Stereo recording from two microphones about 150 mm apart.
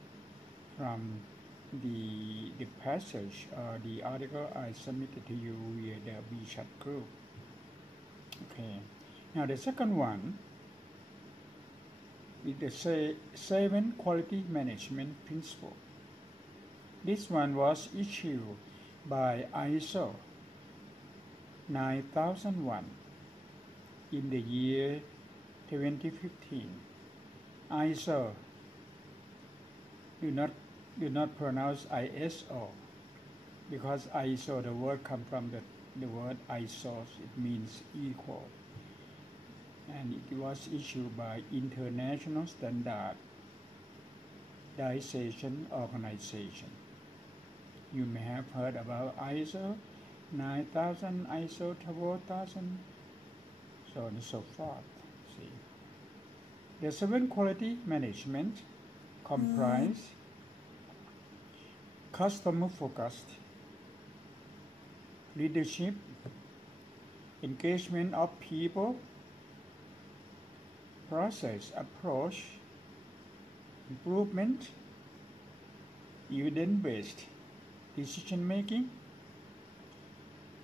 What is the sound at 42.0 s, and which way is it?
Speech, 5° right (ahead or behind).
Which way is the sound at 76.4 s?
Centre (ahead or behind).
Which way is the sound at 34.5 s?
10° right (ahead or behind).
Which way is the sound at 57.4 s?
Centre (ahead or behind).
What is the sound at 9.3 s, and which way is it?
Speech, centre (ahead or behind).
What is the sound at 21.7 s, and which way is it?
Speech, centre (ahead or behind).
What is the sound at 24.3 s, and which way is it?
Speech, centre (ahead or behind).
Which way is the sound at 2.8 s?
Centre (ahead or behind).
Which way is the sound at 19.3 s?
5° right (ahead or behind).